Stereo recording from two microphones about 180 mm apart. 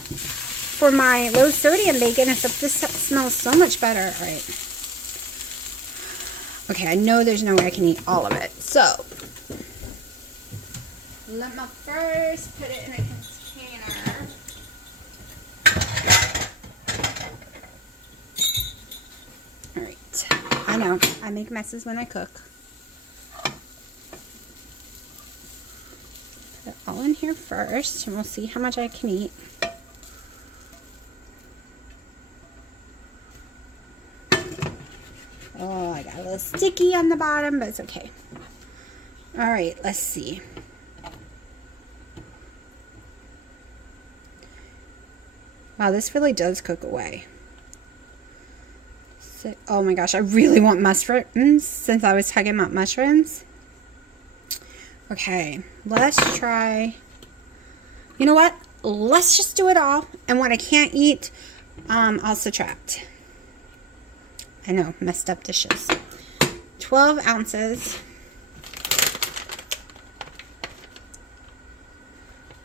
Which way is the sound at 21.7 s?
35° left (ahead or behind).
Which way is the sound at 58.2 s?
35° right (ahead or behind).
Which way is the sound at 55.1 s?
50° right (ahead or behind).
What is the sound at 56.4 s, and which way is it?
Speech, 50° right (ahead or behind).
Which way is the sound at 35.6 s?
45° left (ahead or behind).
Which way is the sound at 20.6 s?
25° right (ahead or behind).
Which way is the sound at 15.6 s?
60° right (ahead or behind).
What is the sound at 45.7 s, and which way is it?
A woman's voice, 55° right (ahead or behind).